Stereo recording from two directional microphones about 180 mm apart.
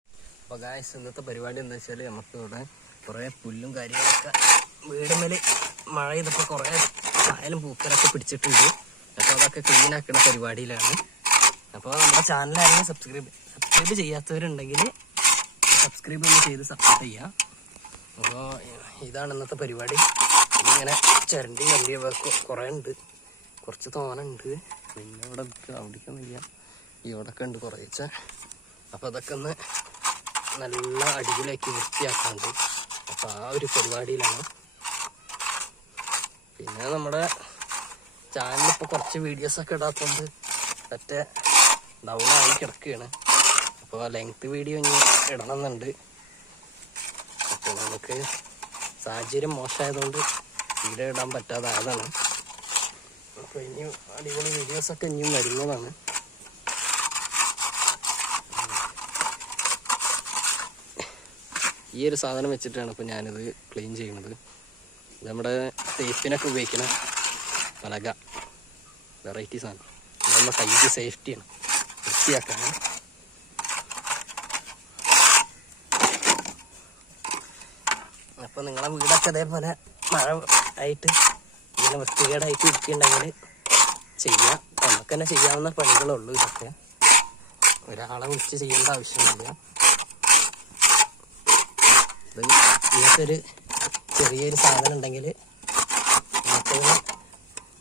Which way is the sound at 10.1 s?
Centre (ahead or behind).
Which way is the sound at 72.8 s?
20° left (ahead or behind).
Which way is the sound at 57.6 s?
20° left (ahead or behind).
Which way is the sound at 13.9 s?
Centre (ahead or behind).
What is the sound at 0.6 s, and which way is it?
Speech, 15° left (ahead or behind).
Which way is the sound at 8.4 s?
65° right (ahead or behind).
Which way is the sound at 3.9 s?
60° right (ahead or behind).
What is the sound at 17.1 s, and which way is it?
Speech, 5° left (ahead or behind).